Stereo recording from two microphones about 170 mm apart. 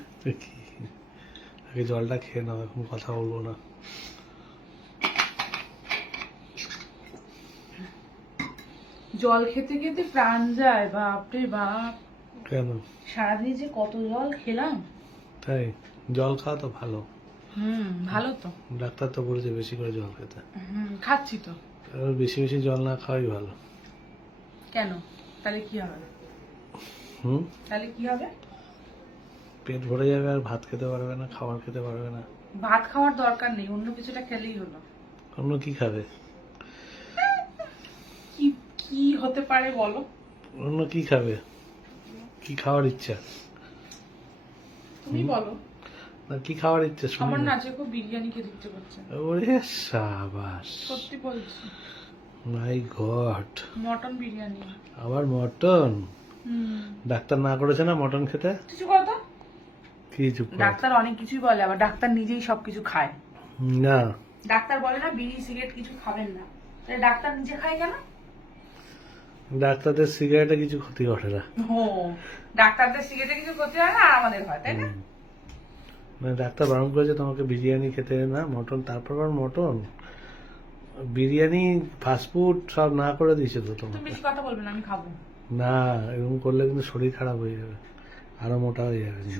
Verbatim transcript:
আগে জলটা খেয়ে নাও, এখন কথা বলবো না। জল খেতে খেতে প্রাণ যায়, বাপরে বাপ। কেন? সারাদিন যে কত জল খেলাম। তাই? জল খাওয়া তো ভালো। হুম, ভালো তো। ডাক্তার তো বলেছে বেশি করে জল খেতে। হুম, খাচ্ছি তো। আর বেশি বেশি জল না খাওয়াই ভালো। কেন? তাহলে কি হবে? হুম, তাহলে কি হবে? পেট ভরে যাবে, আর ভাত খেতে পারবে না, খাবার খেতে পারবে না। ভাত খাওয়ার দরকার নেই, অন্য কিছুটা খেলেই হলো। অন্য কি খাবে? কি কি হতে পারে বলো? অন্য কি খাবে? কি খাওয়ার ইচ্ছা? তুমি বলো না, কি খাওয়ার ইচ্ছা? আমার না আজকে খুব বিরিয়ানি খেতে ইচ্ছে করছে। ওরে শাবাশ, সত্যি বলছি। মাই গড, মটন বিরিয়ানি। আবার মটন? হুম। ডাক্তার না করেছে না মটন খেতে? কিছু কথা কি চুপ? ডাক্তার অনেক কিছুই বলে, আবার ডাক্তার নিজেই সবকিছু খায় না। ডাক্তার বলে না বিড়ি সিগারেট কিছু খাবেন না, তাহলে ডাক্তার নিজে খায় কেন? ডাক্তারদের সিগারেটে কিছু ক্ষতি করে না। ও, ডাক্তারদের সিগারেটে কিছু ক্ষতি হয় না, আর আমাদের হয়, তাই না? মানে ডাক্তার বারণ করেছে তোমাকে বিরিয়ানি খেতে না, মটন। তারপর মটন, বিরিয়ানি, ফাস্টফুড সব না করে দিয়েছে তো তোমাকে। তুমি বেশি কথা বলবে না, আমি খাবো না। এরকম করলে কিন্তু শরীর খারাপ হয়ে যাবে, আরো মোটা হয়ে যাবে।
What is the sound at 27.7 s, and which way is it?
A woman's voice, 5° left (ahead or behind).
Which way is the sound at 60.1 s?
10° right (ahead or behind).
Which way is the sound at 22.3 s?
Centre (ahead or behind).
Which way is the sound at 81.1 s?
10° right (ahead or behind).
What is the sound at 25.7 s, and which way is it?
A woman's voice, 15° left (ahead or behind).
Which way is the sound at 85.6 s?
10° right (ahead or behind).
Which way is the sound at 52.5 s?
5° right (ahead or behind).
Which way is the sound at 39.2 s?
15° left (ahead or behind).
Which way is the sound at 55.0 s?
Centre (ahead or behind).